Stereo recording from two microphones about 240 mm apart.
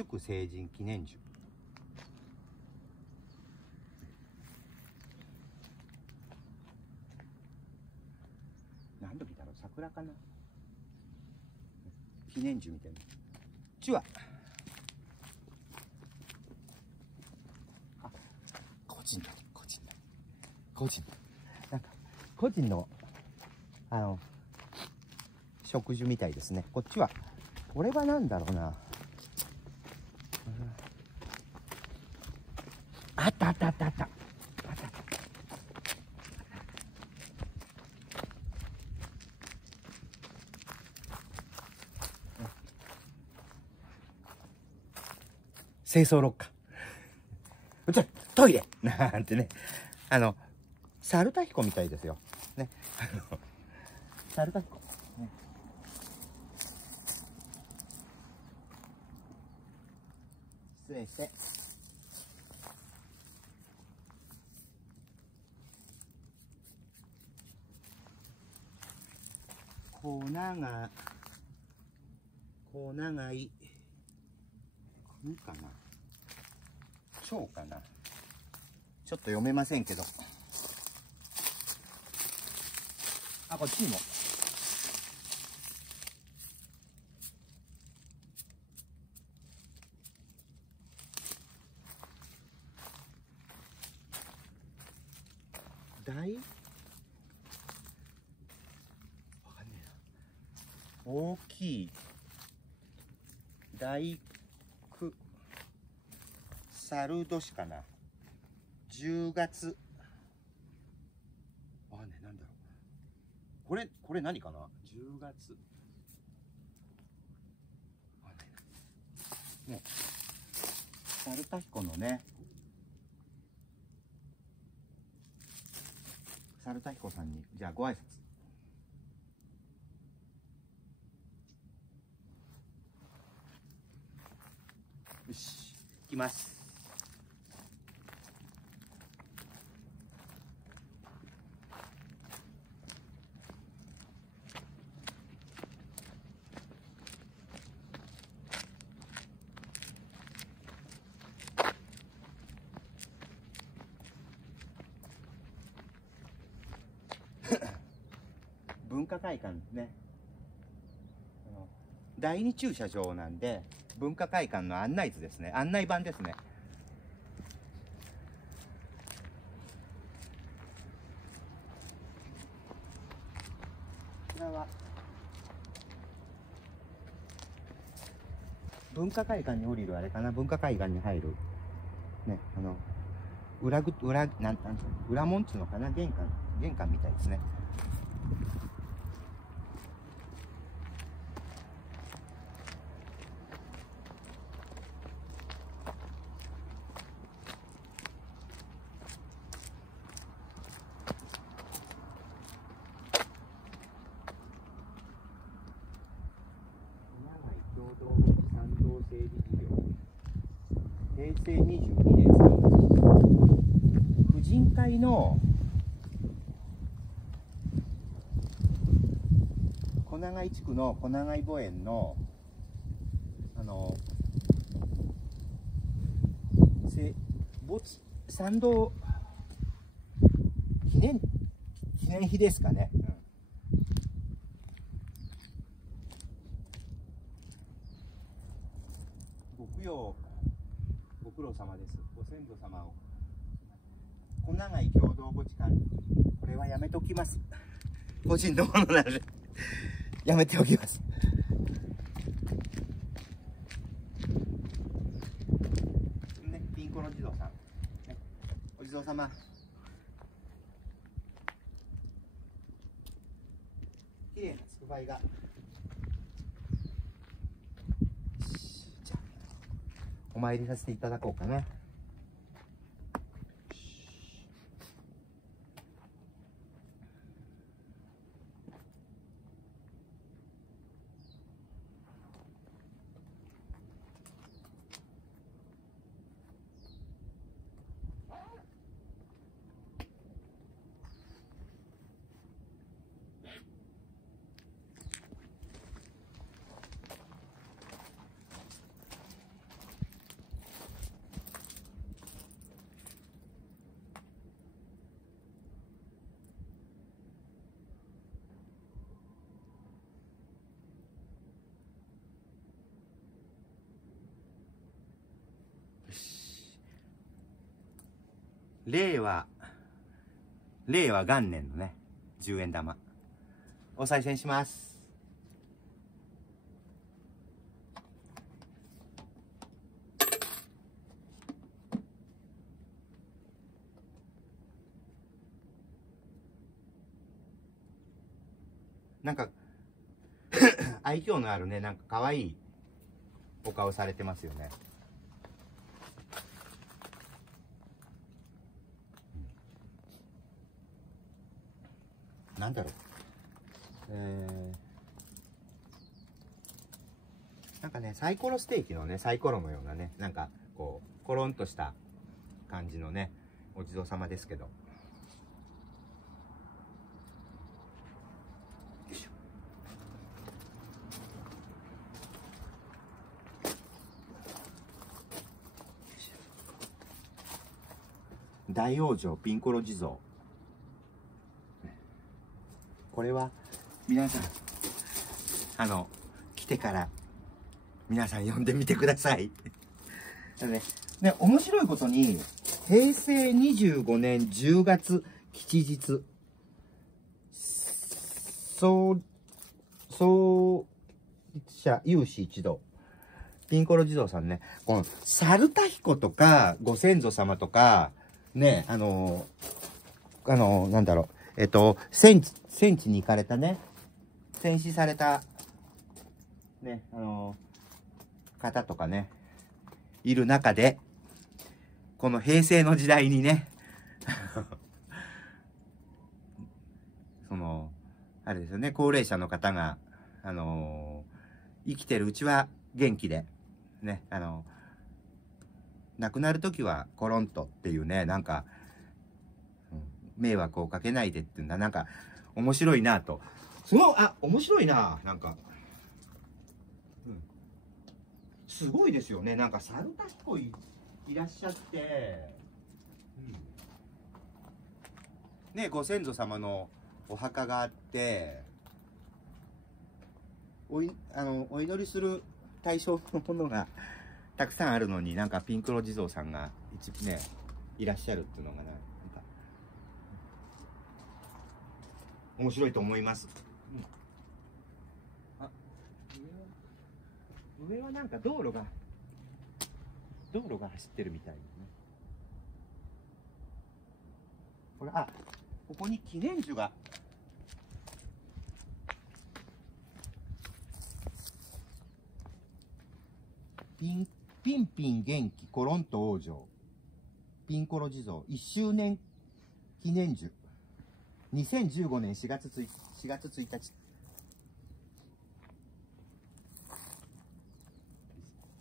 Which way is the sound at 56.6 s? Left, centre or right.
Centre.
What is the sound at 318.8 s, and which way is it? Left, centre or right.
Speech, centre.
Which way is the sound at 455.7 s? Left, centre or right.
Centre.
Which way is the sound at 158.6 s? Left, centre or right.
Centre.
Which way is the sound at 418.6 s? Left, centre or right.
Centre.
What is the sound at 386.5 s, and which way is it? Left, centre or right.
Speech, centre.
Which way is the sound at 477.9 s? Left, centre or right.
Left.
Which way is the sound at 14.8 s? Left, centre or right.
Centre.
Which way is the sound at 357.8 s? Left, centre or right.
Centre.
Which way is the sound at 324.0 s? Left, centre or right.
Centre.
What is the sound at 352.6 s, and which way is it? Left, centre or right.
Speech, centre.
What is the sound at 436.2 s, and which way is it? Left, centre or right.
Speech, centre.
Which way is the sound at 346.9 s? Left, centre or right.
Centre.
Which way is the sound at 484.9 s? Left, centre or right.
Centre.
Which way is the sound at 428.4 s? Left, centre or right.
Centre.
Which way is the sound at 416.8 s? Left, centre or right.
Centre.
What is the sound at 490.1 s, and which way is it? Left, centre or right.
Horse, centre.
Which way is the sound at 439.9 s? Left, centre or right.
Centre.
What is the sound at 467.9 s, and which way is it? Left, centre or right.
Speech, right.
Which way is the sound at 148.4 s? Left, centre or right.
Centre.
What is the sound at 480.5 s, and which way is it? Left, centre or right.
Speech, left.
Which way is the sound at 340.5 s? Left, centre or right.
Centre.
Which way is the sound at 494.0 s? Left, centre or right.
Left.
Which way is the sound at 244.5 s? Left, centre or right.
Centre.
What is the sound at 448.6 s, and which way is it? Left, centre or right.
Speech, right.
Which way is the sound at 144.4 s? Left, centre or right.
Centre.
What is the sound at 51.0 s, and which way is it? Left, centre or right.
Speech, centre.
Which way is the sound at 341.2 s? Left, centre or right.
Centre.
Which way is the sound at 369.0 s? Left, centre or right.
Centre.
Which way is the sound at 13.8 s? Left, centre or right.
Centre.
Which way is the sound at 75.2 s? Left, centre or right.
Centre.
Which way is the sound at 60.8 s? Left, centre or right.
Centre.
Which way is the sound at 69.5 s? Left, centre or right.
Centre.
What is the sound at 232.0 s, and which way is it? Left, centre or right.
Speech, centre.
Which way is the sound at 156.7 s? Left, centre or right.
Centre.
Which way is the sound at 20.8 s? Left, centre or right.
Left.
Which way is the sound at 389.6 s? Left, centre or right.
Centre.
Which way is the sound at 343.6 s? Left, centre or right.
Centre.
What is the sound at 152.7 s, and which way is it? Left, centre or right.
Walk, centre.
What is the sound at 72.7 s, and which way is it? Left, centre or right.
Speech, centre.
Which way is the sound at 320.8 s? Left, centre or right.
Centre.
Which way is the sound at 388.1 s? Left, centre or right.
Centre.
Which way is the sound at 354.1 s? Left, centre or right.
Centre.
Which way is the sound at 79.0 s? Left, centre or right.
Centre.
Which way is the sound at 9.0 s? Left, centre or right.
Centre.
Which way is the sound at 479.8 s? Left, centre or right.
Left.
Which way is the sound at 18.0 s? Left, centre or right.
Centre.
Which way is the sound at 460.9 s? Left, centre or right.
Centre.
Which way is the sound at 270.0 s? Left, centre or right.
Centre.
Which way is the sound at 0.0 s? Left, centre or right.
Centre.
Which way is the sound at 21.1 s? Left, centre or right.
Centre.